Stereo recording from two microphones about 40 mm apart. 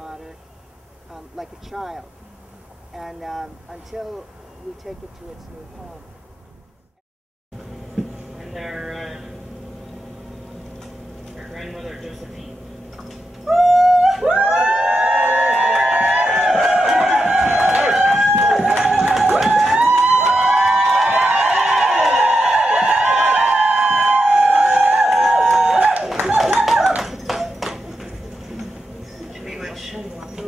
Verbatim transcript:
water um, like a child, and um, until we take it to its new home. And our, uh, our grandmother Josephine.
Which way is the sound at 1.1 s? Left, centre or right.
Centre.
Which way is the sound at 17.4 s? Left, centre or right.
Centre.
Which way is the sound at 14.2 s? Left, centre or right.
Right.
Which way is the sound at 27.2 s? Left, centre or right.
Centre.